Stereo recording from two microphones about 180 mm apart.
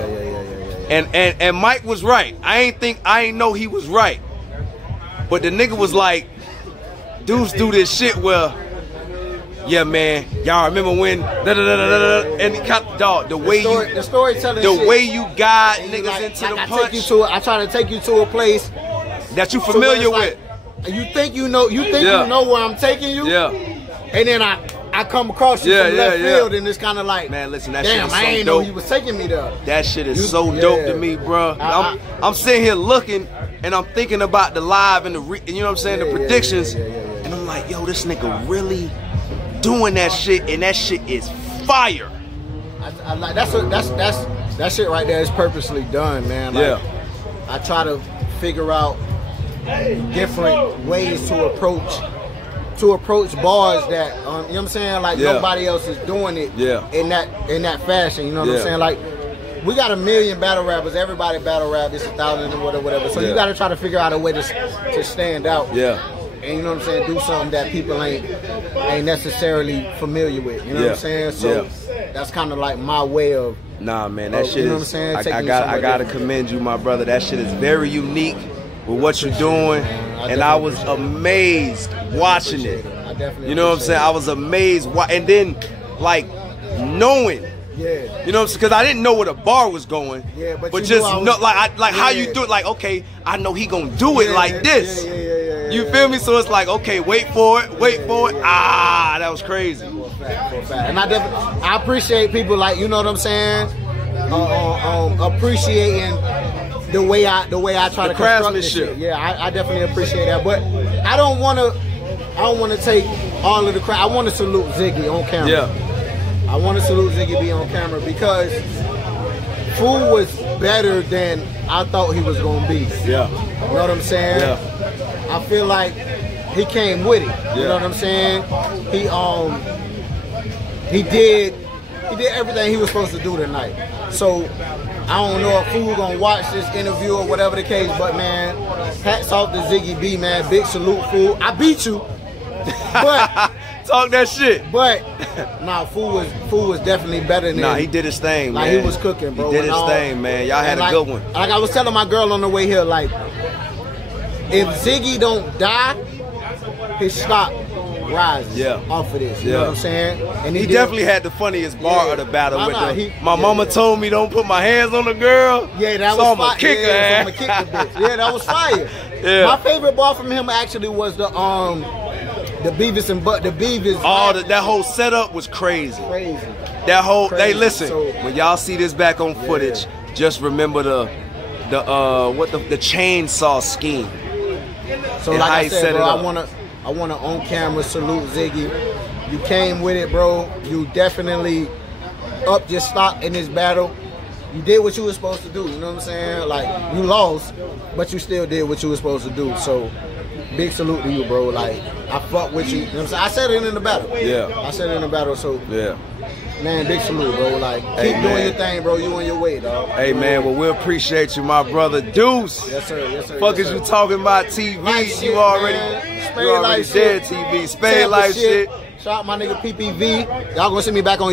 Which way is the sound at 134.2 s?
Centre (ahead or behind).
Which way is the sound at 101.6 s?
5° right (ahead or behind).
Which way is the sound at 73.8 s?
10° right (ahead or behind).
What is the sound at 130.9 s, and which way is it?
A man's voice, 5° right (ahead or behind).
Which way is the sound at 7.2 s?
Centre (ahead or behind).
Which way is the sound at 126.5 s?
5° right (ahead or behind).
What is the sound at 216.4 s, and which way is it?
Speech, 10° right (ahead or behind).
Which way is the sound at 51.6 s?
Centre (ahead or behind).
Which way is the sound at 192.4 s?
10° left (ahead or behind).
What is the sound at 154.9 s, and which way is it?
A man's voice, centre (ahead or behind).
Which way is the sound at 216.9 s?
5° left (ahead or behind).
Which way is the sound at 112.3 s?
15° left (ahead or behind).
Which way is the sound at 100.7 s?
5° left (ahead or behind).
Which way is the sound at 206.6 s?
15° right (ahead or behind).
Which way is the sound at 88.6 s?
Centre (ahead or behind).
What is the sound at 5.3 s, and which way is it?
A man's voice, centre (ahead or behind).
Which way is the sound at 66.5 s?
5° right (ahead or behind).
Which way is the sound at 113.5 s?
Centre (ahead or behind).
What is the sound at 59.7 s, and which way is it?
A man's voice, 10° left (ahead or behind).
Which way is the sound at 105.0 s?
Centre (ahead or behind).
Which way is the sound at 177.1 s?
Centre (ahead or behind).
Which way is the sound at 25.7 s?
Centre (ahead or behind).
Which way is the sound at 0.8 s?
Centre (ahead or behind).